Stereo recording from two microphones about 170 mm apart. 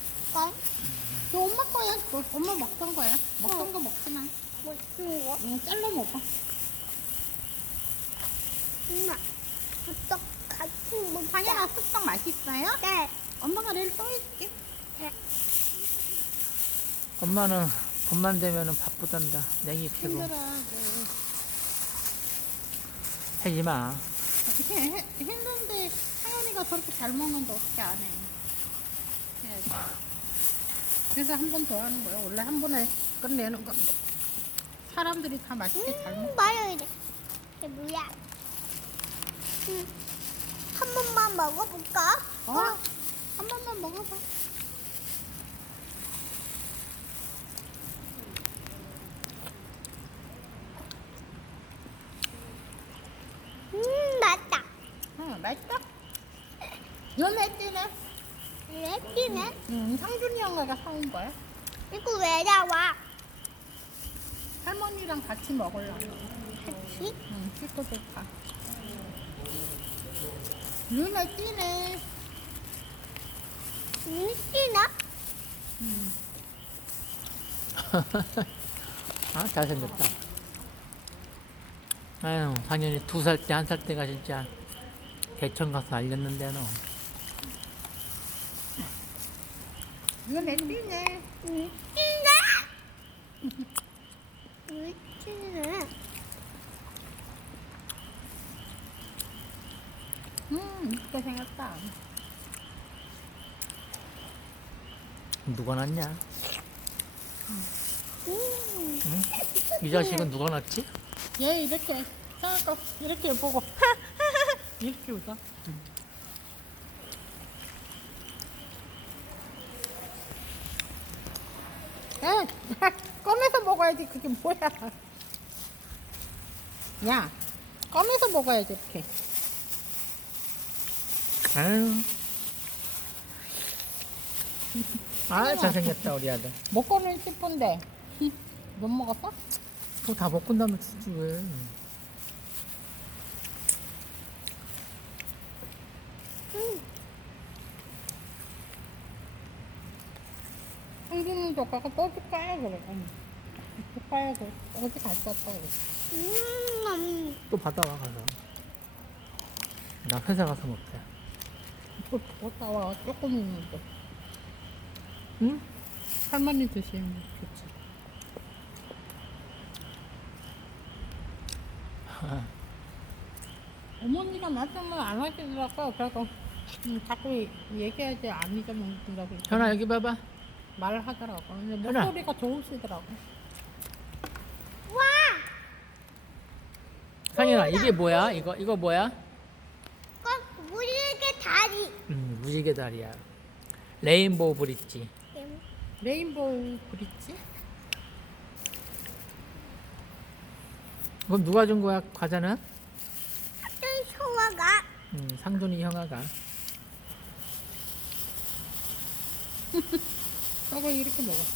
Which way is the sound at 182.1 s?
10° right (ahead or behind).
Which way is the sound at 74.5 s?
15° right (ahead or behind).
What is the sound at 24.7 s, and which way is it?
Speech, 10° right (ahead or behind).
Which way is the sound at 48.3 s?
10° left (ahead or behind).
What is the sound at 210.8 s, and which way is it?
Speech, 25° left (ahead or behind).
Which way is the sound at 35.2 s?
10° right (ahead or behind).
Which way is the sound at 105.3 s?
20° left (ahead or behind).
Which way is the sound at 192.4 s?
15° right (ahead or behind).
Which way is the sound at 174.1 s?
25° right (ahead or behind).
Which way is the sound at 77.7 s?
20° left (ahead or behind).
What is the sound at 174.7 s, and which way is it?
Speech, 15° right (ahead or behind).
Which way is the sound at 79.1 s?
30° left (ahead or behind).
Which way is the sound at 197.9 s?
5° right (ahead or behind).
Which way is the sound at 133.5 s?
10° right (ahead or behind).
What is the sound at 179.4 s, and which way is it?
Speech, 5° left (ahead or behind).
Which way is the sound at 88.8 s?
Centre (ahead or behind).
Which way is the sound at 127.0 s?
20° right (ahead or behind).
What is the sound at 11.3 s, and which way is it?
Speech, 15° right (ahead or behind).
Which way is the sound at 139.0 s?
30° right (ahead or behind).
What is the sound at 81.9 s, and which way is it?
Speech, 10° left (ahead or behind).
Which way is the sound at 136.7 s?
35° right (ahead or behind).